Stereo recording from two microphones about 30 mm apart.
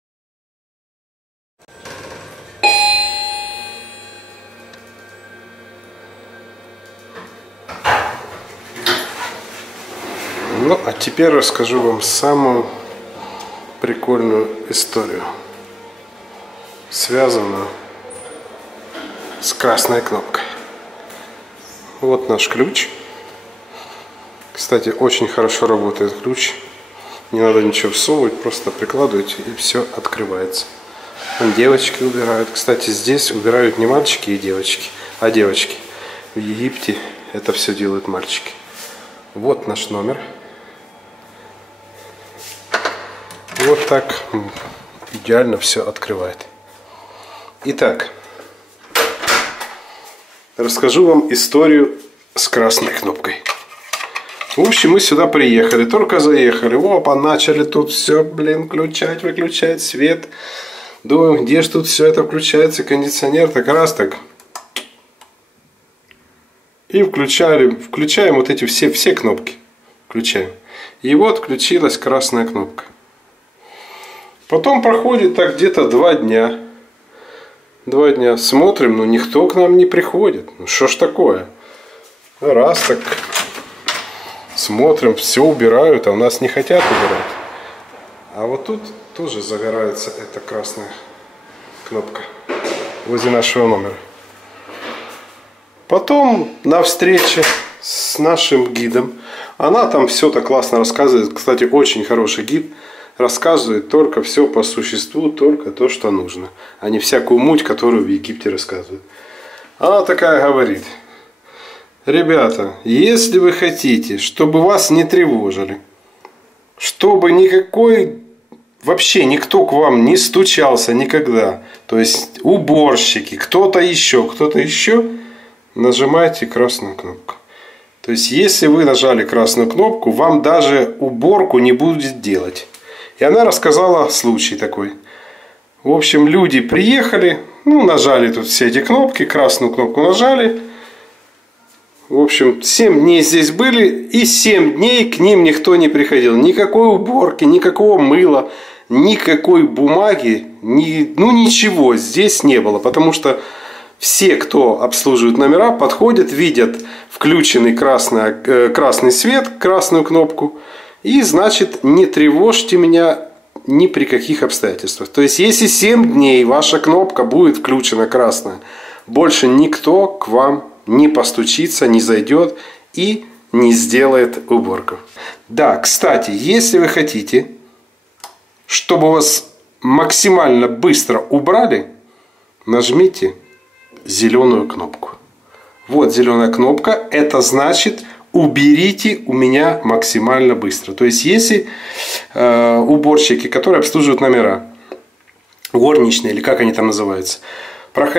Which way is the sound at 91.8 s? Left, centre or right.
Centre.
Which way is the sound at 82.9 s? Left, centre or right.
Centre.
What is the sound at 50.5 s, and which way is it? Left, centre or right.
Speech, centre.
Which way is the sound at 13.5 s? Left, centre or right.
Centre.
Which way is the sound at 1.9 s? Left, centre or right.
Centre.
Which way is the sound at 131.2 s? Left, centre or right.
Centre.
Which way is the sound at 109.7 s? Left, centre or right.
Centre.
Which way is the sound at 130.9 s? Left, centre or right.
Centre.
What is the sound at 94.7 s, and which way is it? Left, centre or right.
Drawer open or close, centre.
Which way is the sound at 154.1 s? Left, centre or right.
Centre.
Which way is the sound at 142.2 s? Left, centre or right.
Centre.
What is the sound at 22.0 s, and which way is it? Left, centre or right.
Speech, centre.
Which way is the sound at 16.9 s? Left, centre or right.
Centre.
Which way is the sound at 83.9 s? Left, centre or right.
Centre.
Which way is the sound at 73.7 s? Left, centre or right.
Centre.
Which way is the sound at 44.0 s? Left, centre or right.
Centre.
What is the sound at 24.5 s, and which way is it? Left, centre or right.
Speech, centre.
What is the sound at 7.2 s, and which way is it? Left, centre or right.
Music, centre.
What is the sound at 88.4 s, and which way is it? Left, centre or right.
Speech, centre.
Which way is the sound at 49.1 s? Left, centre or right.
Centre.